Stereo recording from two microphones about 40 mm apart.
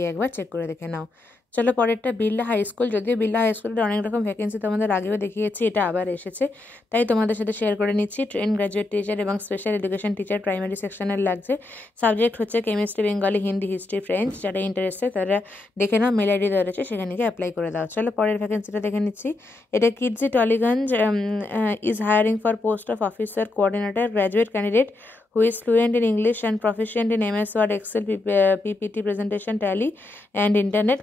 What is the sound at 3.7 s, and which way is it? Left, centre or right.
A woman's voice, left.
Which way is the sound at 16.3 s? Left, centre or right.
Left.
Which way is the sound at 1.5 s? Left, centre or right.
Left.